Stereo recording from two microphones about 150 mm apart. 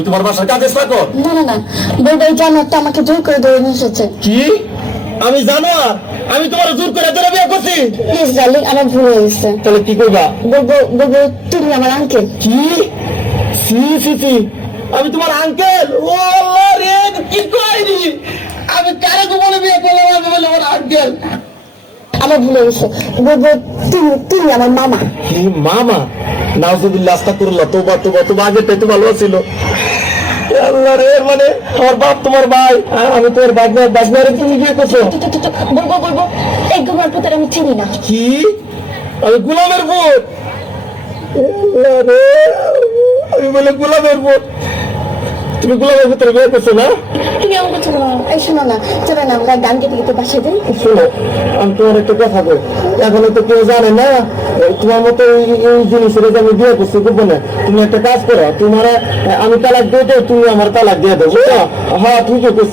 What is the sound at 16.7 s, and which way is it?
A man's voice, 45° left (ahead or behind).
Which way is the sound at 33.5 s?
10° right (ahead or behind).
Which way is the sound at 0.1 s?
40° left (ahead or behind).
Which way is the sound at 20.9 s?
90° left.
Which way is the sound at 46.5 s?
10° right (ahead or behind).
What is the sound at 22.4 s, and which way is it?
Speech, 35° left (ahead or behind).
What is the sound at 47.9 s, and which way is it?
A woman's voice, 15° left (ahead or behind).